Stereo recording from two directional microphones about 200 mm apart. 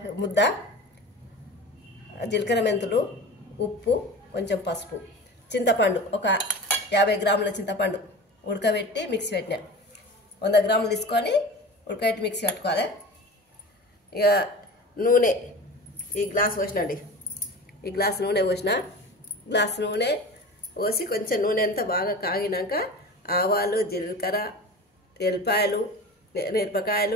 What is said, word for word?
ముద్ద, జీలకర్ర మెంతులు, ఉప్పు, కొంచెం పసుపు, చింతపండు ఒక యాభై గ్రాముల చింతపండు ఉడకబెట్టి మిక్సీ పెట్టినా. వంద గ్రాములు తీసుకొని ఉడకబెట్టి మిక్సీ పెట్టుకోవాలి. ఇక నూనె ఈ గ్లాస్ పోసినండి, ఈ గ్లాస్ నూనె పోసిన. గ్లాస్ నూనె పోసి కొంచెం నూనె అంతా బాగా కాగినాక ఆవాలు, జీలకర్ర, ఎల్లిపాయలు, మిరపకాయలు,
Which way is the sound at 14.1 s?
55° left (ahead or behind).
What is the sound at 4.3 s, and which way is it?
A woman's voice, 60° left (ahead or behind).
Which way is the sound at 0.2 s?
60° left (ahead or behind).